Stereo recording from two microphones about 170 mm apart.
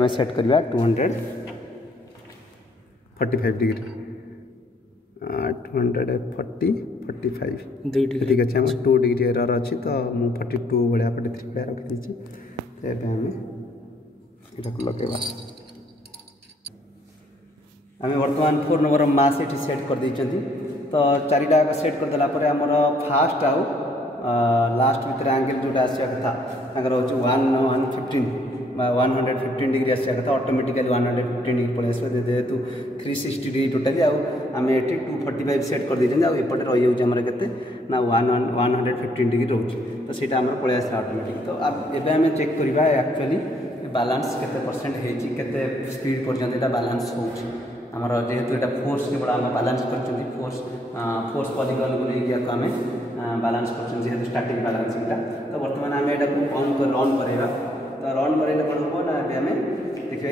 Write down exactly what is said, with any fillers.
set करवा two hundred forty five degree two hundred forty forty five दुई ठीक अच्छे आम टू डिग्री एरर अच्छी तो मुझे फोर्टी टू भाया फोर्टी थ्री भाया रखी तो आम यहाँ लगेगा आम बर्तमान फोर नंबर मास ये सेट कर देइछंती तो चारिटा सेट कर देला परे हमर फास्ट आउ लास्ट भीतर एंगल जोटा आसिया कथा ताकर होची one one fifteen one hundred fifteen degree आसिया कथा automatically one hundred fifteen degree पळे आसो जेहेतु थ्री सिक्सटी डिग्री टोटली आउ आम eighty two forty five set कर देइछंती आउ एपटे रहि जाउची हमर केते ना one one hundred fifteen degree रहउची तो सेटा हमर पळे आसला ऑटोमेटिक तो अब एबे हम चेक करबा एक्चुअली बैलेंस केते परसेंट हेची केते स्पीड पर्यंत एटा बैलेंस होउची आमर जेहेतु यहाँ फोर्स केवल आम बालांस कर फोर्स फोर्स पॉलीगन को लेकिन आम बालांस कर जेहेतु स्टार्टिंग बालांसिंग तो बर्तमान आम यहाँ ऑन कर रन करेगा तो रन करेगा कौन हम ना आम देखिए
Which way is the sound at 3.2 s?
60° left (ahead or behind).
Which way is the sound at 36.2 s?
20° left (ahead or behind).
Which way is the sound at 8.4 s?
65° left (ahead or behind).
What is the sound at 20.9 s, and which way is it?
A man's voice, 35° left (ahead or behind).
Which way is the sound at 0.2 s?
30° left (ahead or behind).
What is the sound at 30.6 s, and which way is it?
A man's voice, 40° left (ahead or behind).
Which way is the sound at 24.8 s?
35° left (ahead or behind).